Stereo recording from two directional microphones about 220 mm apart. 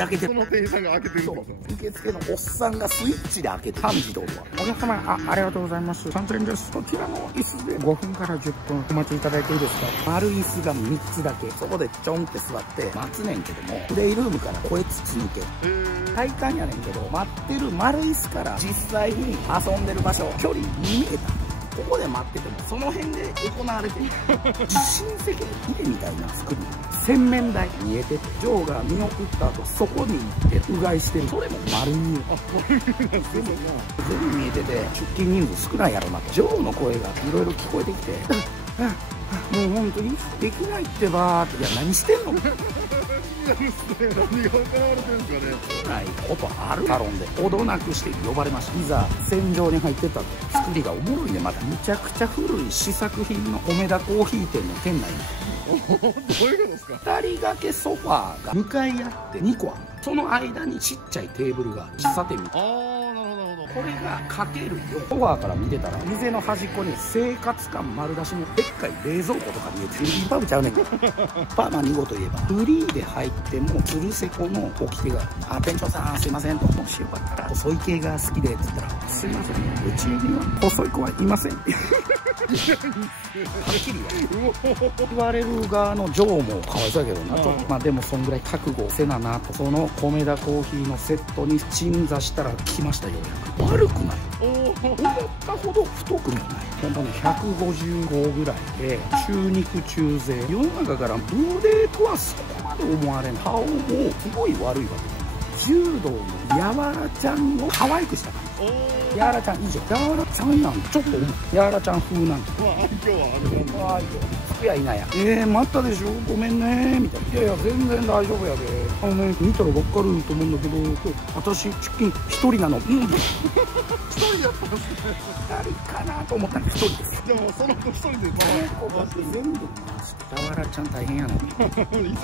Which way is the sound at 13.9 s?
15° right (ahead or behind).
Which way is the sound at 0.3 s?
40° right (ahead or behind).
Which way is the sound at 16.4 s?
5° right (ahead or behind).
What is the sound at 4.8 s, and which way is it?
Speech, 15° right (ahead or behind).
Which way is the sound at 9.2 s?
15° left (ahead or behind).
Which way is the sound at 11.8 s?
10° right (ahead or behind).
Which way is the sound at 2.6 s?
15° right (ahead or behind).